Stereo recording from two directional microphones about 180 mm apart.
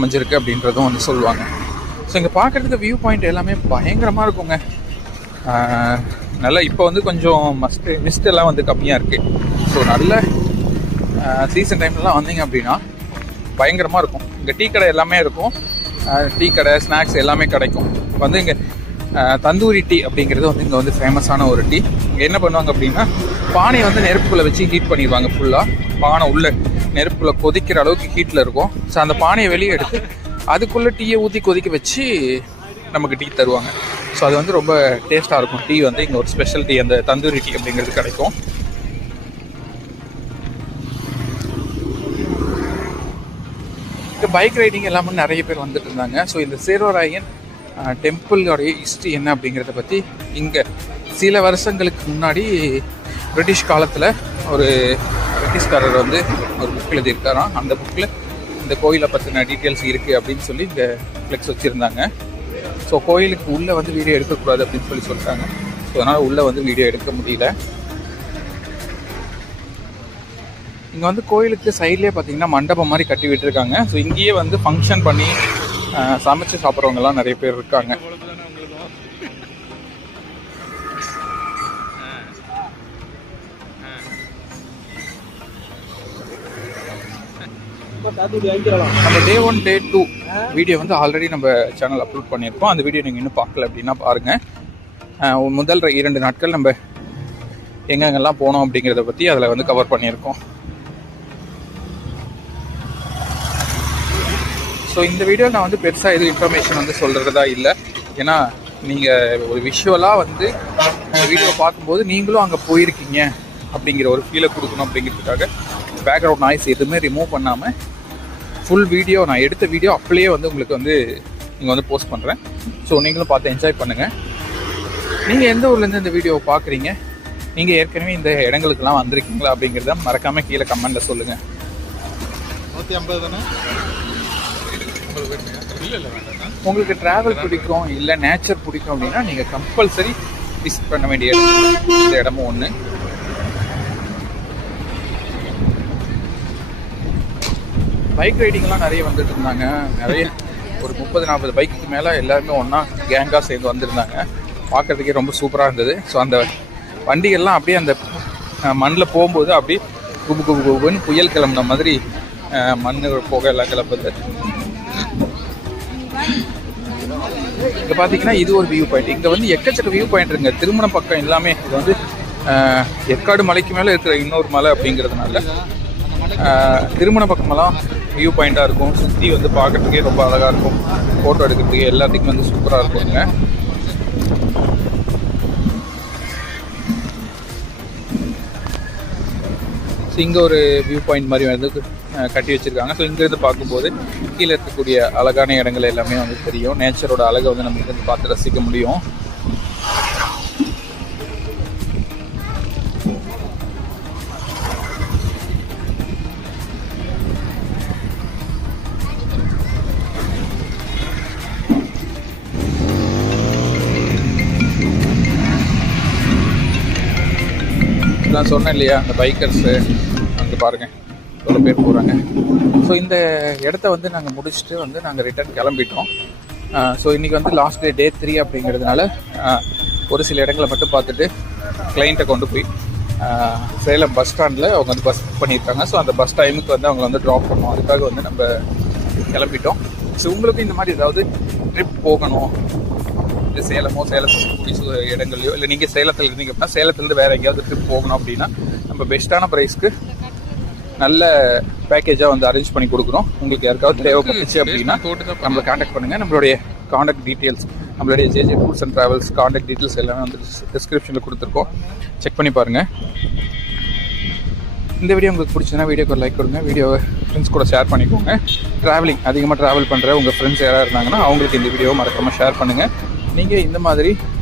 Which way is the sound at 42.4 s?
5° right (ahead or behind).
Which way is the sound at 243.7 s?
5° right (ahead or behind).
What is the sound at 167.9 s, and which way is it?
Speech, 5° right (ahead or behind).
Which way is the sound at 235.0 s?
15° right (ahead or behind).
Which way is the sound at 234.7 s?
25° right (ahead or behind).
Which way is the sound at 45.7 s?
Centre (ahead or behind).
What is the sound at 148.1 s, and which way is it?
Speech, 5° right (ahead or behind).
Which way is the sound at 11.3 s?
5° right (ahead or behind).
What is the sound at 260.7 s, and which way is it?
Speech, 10° right (ahead or behind).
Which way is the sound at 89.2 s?
10° right (ahead or behind).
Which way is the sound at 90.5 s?
5° right (ahead or behind).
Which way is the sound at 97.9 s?
15° right (ahead or behind).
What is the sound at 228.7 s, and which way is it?
Speech, 15° right (ahead or behind).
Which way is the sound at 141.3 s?
40° right (ahead or behind).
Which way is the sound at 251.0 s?
15° right (ahead or behind).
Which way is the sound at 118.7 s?
10° right (ahead or behind).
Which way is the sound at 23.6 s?
5° left (ahead or behind).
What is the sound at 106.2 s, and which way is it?
Speech, 25° left (ahead or behind).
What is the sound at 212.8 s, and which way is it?
Vehicle, 50° left (ahead or behind).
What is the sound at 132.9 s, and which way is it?
Speech, 40° right (ahead or behind).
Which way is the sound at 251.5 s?
15° right (ahead or behind).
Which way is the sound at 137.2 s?
10° right (ahead or behind).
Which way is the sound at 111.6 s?
10° right (ahead or behind).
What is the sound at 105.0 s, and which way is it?
Speech, 10° right (ahead or behind).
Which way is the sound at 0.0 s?
5° right (ahead or behind).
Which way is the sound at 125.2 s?
5° right (ahead or behind).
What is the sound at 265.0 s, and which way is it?
Speech, centre (ahead or behind).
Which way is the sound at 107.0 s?
5° right (ahead or behind).